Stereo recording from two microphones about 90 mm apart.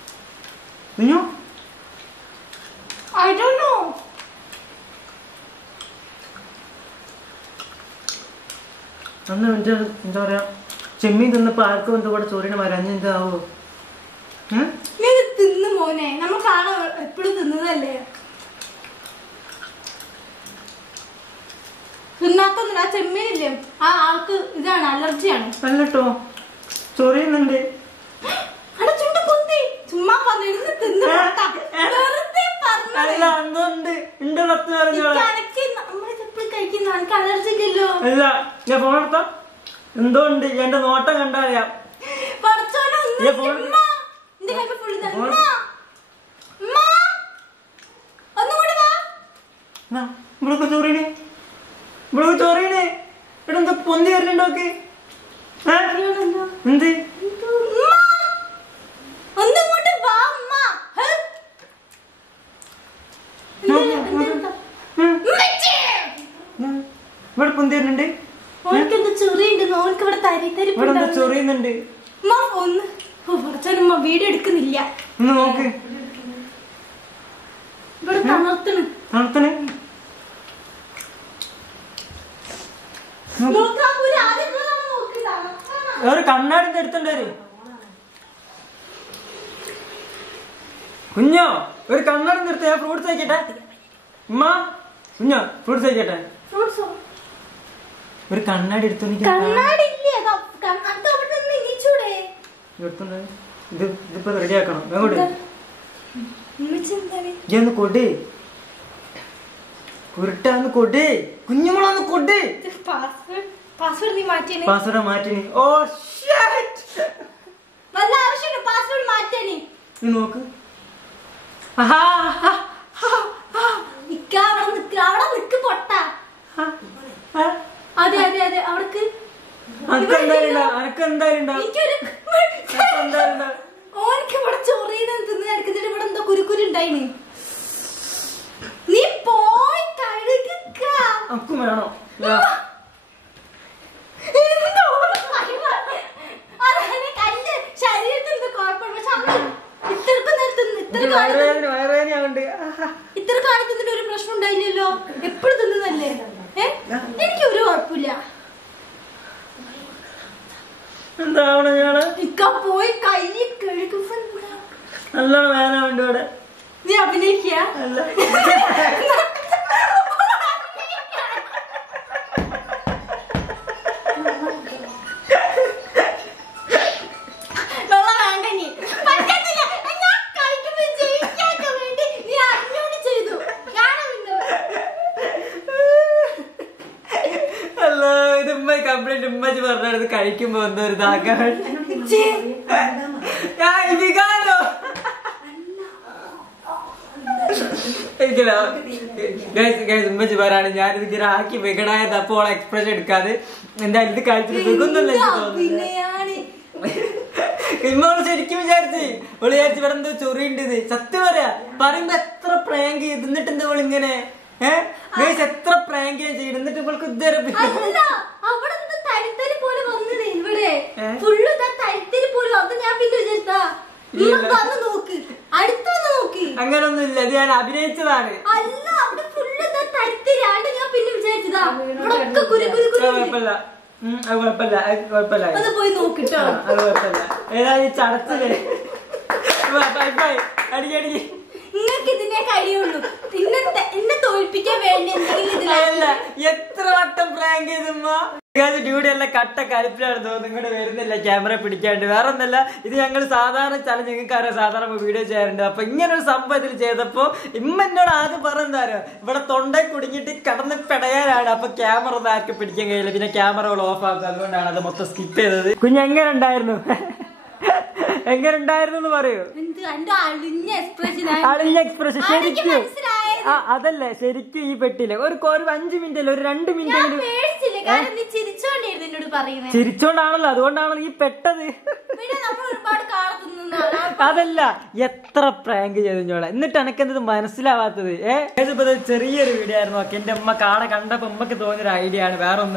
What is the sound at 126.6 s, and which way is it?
A man's voice, 15° right (ahead or behind).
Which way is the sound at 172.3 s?
20° right (ahead or behind).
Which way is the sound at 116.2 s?
15° right (ahead or behind).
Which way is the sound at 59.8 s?
15° left (ahead or behind).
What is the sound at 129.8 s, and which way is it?
A man's voice, 20° right (ahead or behind).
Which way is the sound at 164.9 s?
20° right (ahead or behind).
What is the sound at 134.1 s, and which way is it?
Speech, 15° left (ahead or behind).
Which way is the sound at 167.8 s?
20° right (ahead or behind).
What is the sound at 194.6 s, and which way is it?
Chuckle, 15° right (ahead or behind).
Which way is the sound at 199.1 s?
15° right (ahead or behind).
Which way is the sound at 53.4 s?
15° right (ahead or behind).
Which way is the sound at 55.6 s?
15° right (ahead or behind).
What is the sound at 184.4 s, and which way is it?
Laughter, 15° right (ahead or behind).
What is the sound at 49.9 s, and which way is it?
Speech, 15° right (ahead or behind).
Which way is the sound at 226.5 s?
15° right (ahead or behind).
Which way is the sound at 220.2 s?
20° right (ahead or behind).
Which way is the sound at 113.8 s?
15° left (ahead or behind).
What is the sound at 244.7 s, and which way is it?
A woman's voice, 20° right (ahead or behind).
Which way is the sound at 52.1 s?
15° right (ahead or behind).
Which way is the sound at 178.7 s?
20° right (ahead or behind).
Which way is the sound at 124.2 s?
15° left (ahead or behind).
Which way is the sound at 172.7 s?
20° right (ahead or behind).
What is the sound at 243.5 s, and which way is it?
A woman's voice, 15° left (ahead or behind).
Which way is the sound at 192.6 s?
15° right (ahead or behind).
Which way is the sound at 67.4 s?
20° right (ahead or behind).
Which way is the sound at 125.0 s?
20° left (ahead or behind).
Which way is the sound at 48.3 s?
20° left (ahead or behind).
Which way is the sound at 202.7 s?
10° right (ahead or behind).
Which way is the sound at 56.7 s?
20° right (ahead or behind).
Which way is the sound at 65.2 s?
10° left (ahead or behind).